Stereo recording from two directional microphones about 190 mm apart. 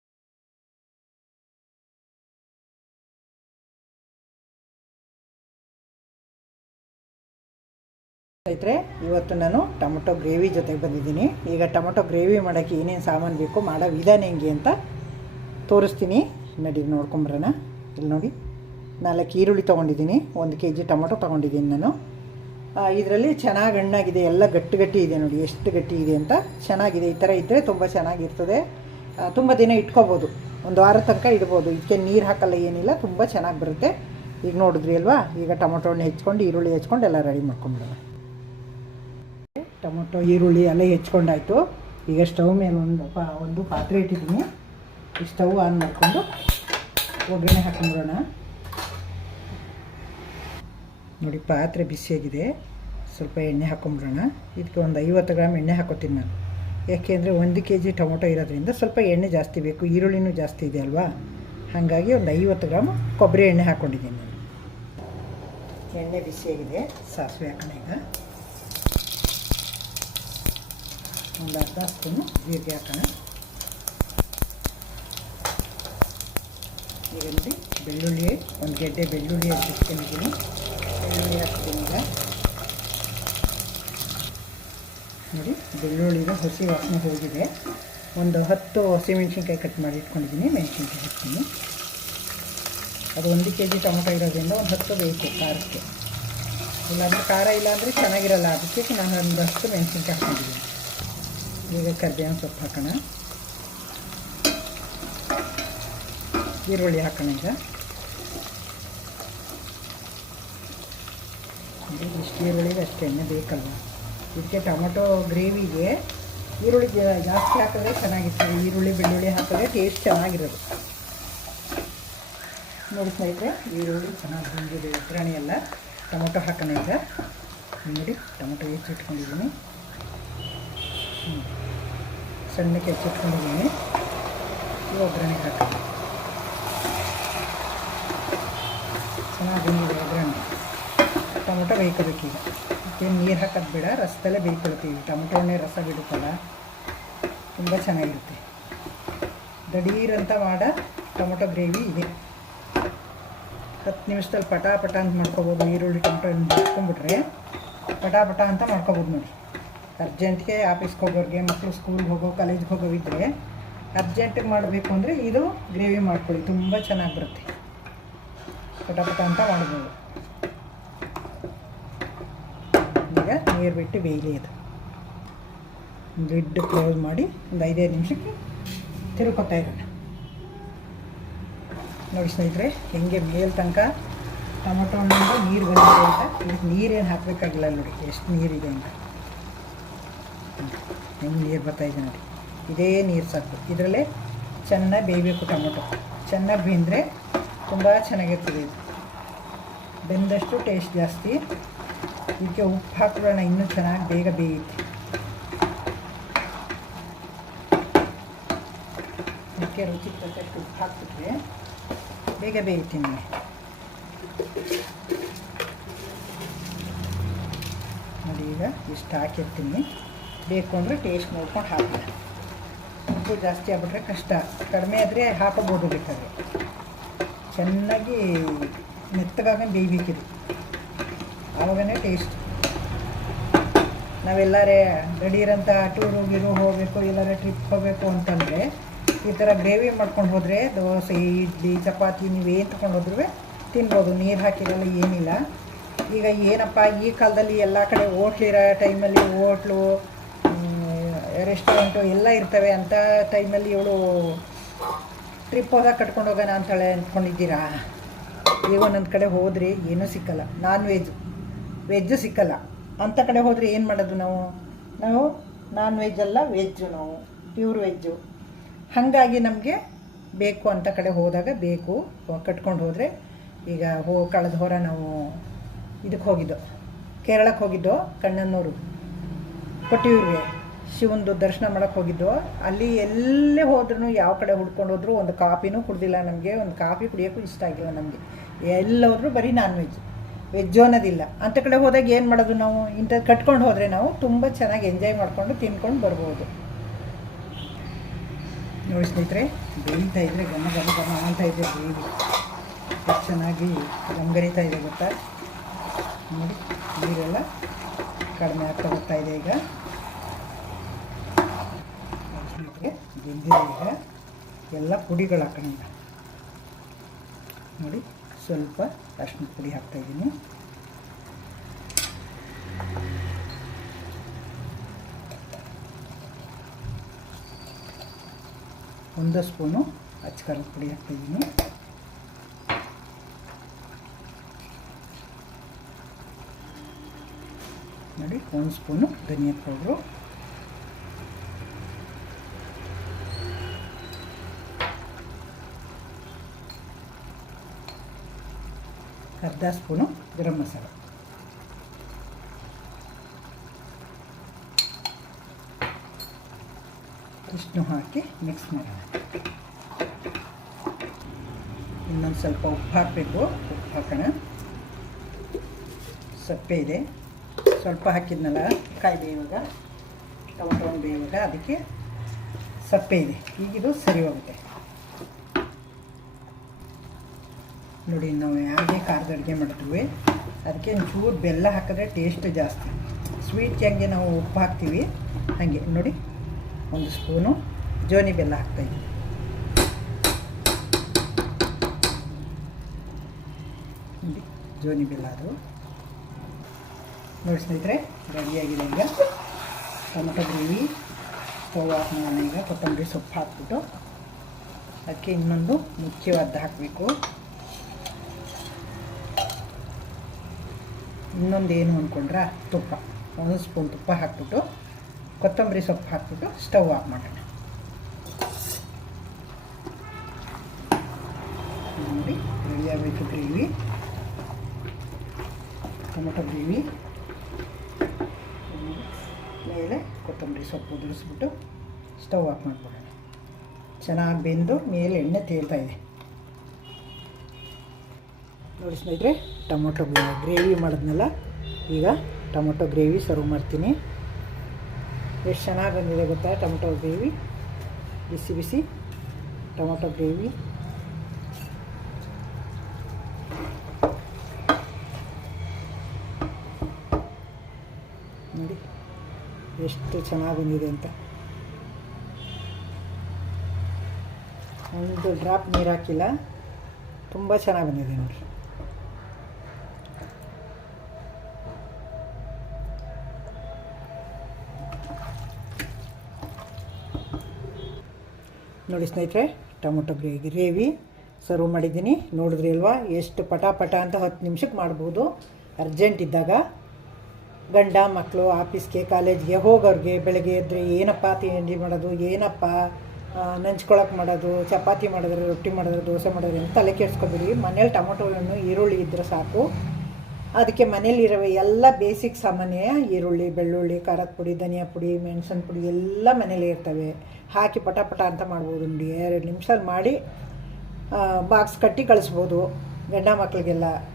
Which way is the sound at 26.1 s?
35° right (ahead or behind).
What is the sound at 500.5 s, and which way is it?
A woman's voice, 40° right (ahead or behind).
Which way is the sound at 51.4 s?
45° left (ahead or behind).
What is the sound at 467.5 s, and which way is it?
Speech, 35° right (ahead or behind).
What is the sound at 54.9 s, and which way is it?
A woman's voice, 55° left (ahead or behind).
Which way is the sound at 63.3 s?
50° left (ahead or behind).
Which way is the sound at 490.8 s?
35° right (ahead or behind).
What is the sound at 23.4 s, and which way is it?
A woman's voice, 35° right (ahead or behind).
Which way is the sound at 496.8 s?
40° right (ahead or behind).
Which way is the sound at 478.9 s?
30° right (ahead or behind).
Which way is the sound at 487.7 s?
40° right (ahead or behind).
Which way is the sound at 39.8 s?
35° right (ahead or behind).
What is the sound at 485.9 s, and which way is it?
Speech, 40° right (ahead or behind).